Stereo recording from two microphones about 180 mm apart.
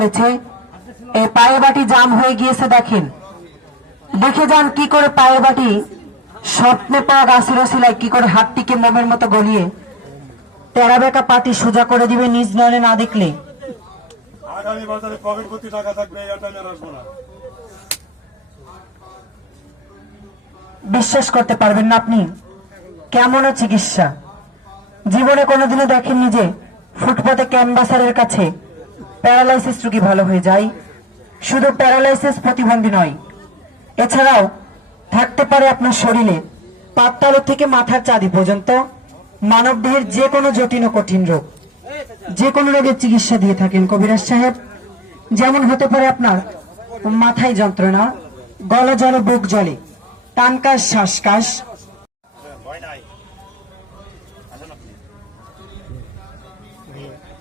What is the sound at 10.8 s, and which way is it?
A man's voice, 45° right (ahead or behind).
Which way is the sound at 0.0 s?
55° right (ahead or behind).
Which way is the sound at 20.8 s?
45° right (ahead or behind).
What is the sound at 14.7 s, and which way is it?
A man's voice, 20° right (ahead or behind).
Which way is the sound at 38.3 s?
45° right (ahead or behind).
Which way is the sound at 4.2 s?
50° right (ahead or behind).